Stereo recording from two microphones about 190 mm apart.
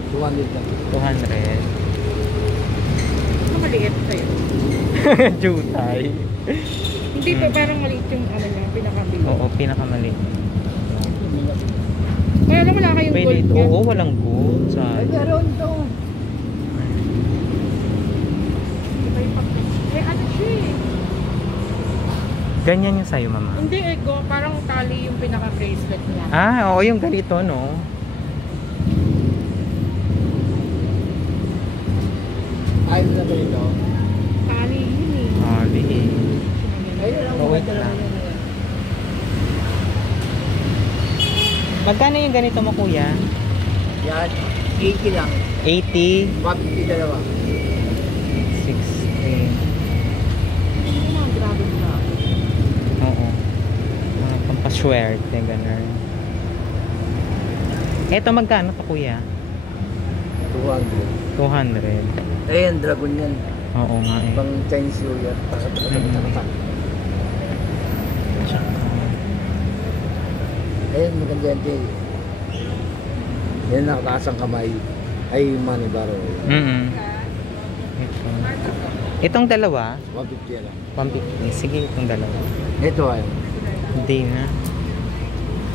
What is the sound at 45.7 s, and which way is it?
Speech, 40° left (ahead or behind).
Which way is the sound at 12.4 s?
50° right (ahead or behind).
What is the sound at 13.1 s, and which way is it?
Speech, 30° left (ahead or behind).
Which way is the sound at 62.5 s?
15° right (ahead or behind).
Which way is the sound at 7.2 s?
50° right (ahead or behind).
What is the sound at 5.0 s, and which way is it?
Speech, centre (ahead or behind).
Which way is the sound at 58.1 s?
55° left (ahead or behind).